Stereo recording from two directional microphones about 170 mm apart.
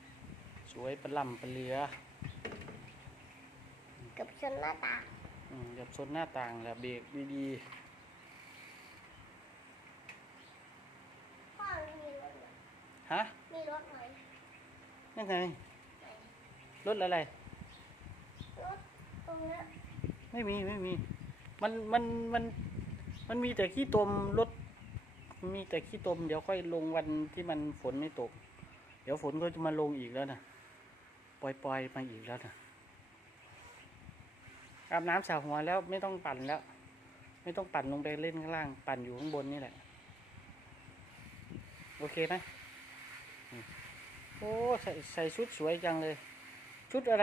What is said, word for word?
สวยปลาล่ำปลาเรือกับชนหน้าต่างอืมกับชนหน้าต่างแหละเบรกดีๆพ่อมีรถไหมฮะมีรถไหมยังไงรถอะไรรถตรงนี้ไม่มีไม่มีมันมันมันมันมีแต่ขี้ตมรถมีแต่ขี้ตมเดี๋ยวค่อยลงวันที่มันฝนไม่ตกเดี๋ยวฝนก็จะมาลงอีกแล้วนะปล่อยๆมาอีกแล้วนะอาบน้ำสระหัวแล้วไม่ต้องปั่นแล้วไม่ต้องปั่นลงไปเล่นข้างล่างปั่นอยู่ข้างบนนี่แหละโอเคไหมโอ้ใส่ใส่ชุดสวยจังเลยชุดอะไร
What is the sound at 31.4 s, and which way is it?
Speech, 10° left (ahead or behind).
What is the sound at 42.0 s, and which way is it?
Speech, 10° left (ahead or behind).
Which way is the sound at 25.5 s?
10° left (ahead or behind).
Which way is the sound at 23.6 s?
10° left (ahead or behind).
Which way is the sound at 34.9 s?
10° left (ahead or behind).